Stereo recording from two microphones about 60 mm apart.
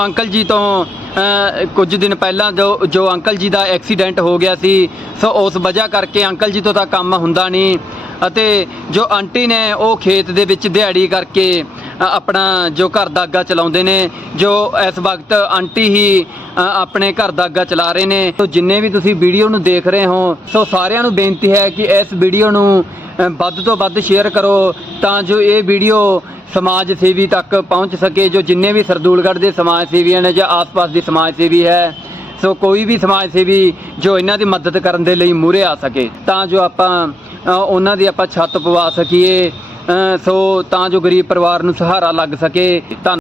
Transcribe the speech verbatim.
Uncle ਜੀ ਤੋਂ ਕੁਝ ਦਿਨ ਪਹਿਲਾਂ ਜੋ ਜੋ ਅੰਕਲ ਜੀ ਦਾ ਐਕਸੀਡੈਂਟ ਹੋ ਗਿਆ ਸੀ, ਸੋ ਉਸ ਵਜ੍ਹਾ ਕਰਕੇ ਅੰਕਲ ਜੀ ਤੋਂ ਤਾਂ ਕੰਮ ਹੁੰਦਾ ਨਹੀਂ ਅਤੇ ਜੋ ਆਂਟੀ ਨੇ ਉਹ ਖੇਤ ਦੇ ਵਿੱਚ ਦਿਹਾੜੀ ਕਰਕੇ ਆਪਣਾ ਜੋ ਘਰ ਦਾ ਅੱਗਾ ਚਲਾਉਂਦੇ ਨੇ। ਜੋ ਇਸ ਵਕਤ ਆਂਟੀ ਹੀ ਆਪਣੇ ਘਰ ਦਾ ਅੱਗਾ ਚਲਾ ਰਹੇ ਨੇ। ਸੋ ਜਿੰਨੇ ਵੀ ਤੁਸੀਂ ਵੀਡੀਓ ਨੂੰ ਦੇਖ ਰਹੇ ਹੋ, ਸੋ ਸਾਰਿਆਂ ਨੂੰ ਬੇਨਤੀ ਹੈ ਕਿ ਇਸ ਵੀਡੀਓ ਨੂੰ ਵੱਧ ਤੋਂ ਵੱਧ ਸ਼ੇਅਰ ਕਰੋ ਤਾਂ ਜੋ ਇਹ ਵੀਡੀਓ समाज सेवी तक पहुँच सके। जो जिन्ने भी सरदूलगढ़ के समाज सेवी ने या आस पास की समाज सेवी है, सो कोई भी समाज सेवी जो इन्हां दी मदद करन दे लई मूहरे आ सके तां जो आपां उन्हां दी आपां छत पवा सकीए, सो तां जो गरीब परिवार नूं सहारा लग सके।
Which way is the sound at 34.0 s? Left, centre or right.
Centre.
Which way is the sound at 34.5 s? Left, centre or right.
Right.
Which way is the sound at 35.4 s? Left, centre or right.
Centre.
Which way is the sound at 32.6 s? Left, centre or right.
Right.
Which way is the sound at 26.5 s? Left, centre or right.
Right.